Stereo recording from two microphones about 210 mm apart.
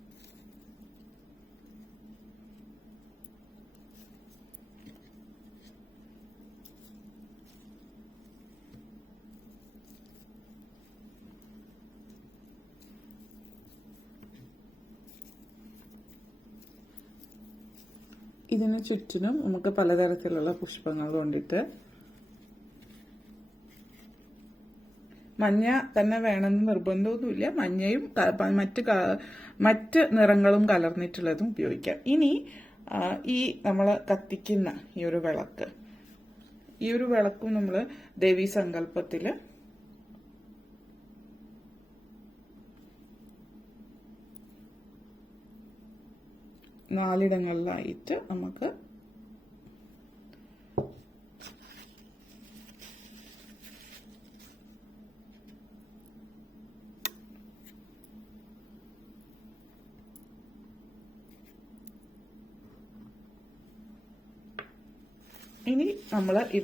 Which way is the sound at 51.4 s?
50° right (ahead or behind).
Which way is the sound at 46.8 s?
20° left (ahead or behind).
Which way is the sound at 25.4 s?
Centre (ahead or behind).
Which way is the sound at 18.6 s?
15° left (ahead or behind).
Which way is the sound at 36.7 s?
5° right (ahead or behind).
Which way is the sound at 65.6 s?
Centre (ahead or behind).